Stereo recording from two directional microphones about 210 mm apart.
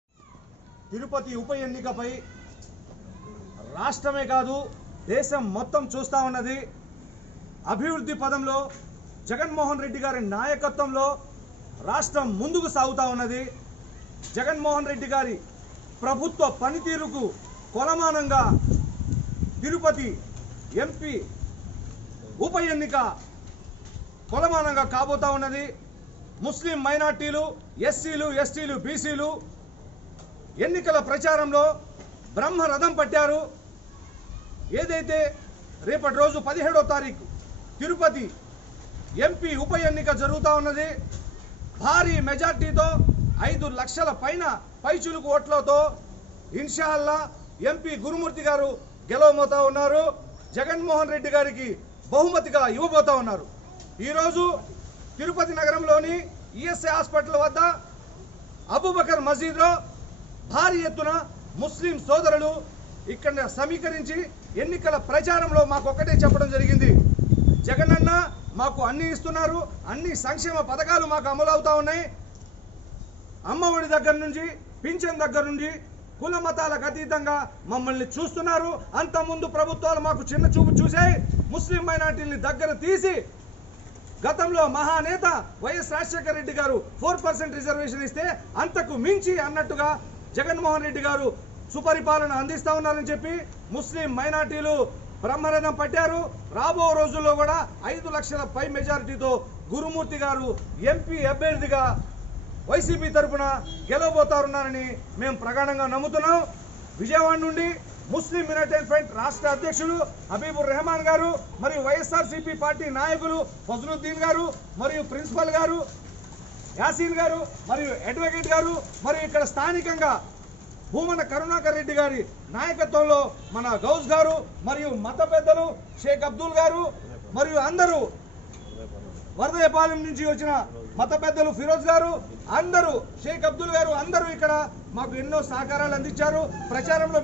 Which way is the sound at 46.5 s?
Centre (ahead or behind).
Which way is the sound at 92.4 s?
10° left (ahead or behind).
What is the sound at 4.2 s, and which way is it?
A man's voice, 20° right (ahead or behind).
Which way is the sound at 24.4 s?
Centre (ahead or behind).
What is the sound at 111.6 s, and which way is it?
A man's voice, 10° left (ahead or behind).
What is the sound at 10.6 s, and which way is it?
A man's voice, 10° right (ahead or behind).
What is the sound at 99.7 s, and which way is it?
A man's voice, 10° left (ahead or behind).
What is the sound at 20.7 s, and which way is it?
A man's voice, 5° left (ahead or behind).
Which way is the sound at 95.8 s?
5° left (ahead or behind).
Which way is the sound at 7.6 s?
5° left (ahead or behind).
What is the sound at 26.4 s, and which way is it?
A man's voice, centre (ahead or behind).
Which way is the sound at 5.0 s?
5° left (ahead or behind).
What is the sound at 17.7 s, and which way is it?
A man's voice, 10° left (ahead or behind).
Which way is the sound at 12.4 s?
5° left (ahead or behind).